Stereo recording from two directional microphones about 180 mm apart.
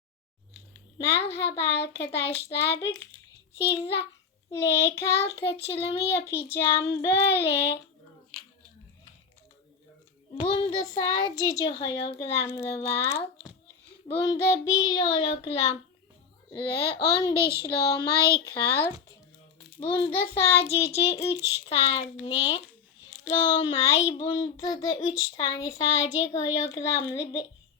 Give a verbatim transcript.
Merhaba arkadaşlar. Sizlerle kart açılımı yapacağım. Böyle. Bunda sadece hologramlı var. Bunda bir hologramlı on beş my kart. Bunda sadece üç tane my. Bunda da üç tane sadece hologramlı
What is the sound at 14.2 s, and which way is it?
Child singing, 25° left (ahead or behind).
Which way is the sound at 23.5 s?
25° left (ahead or behind).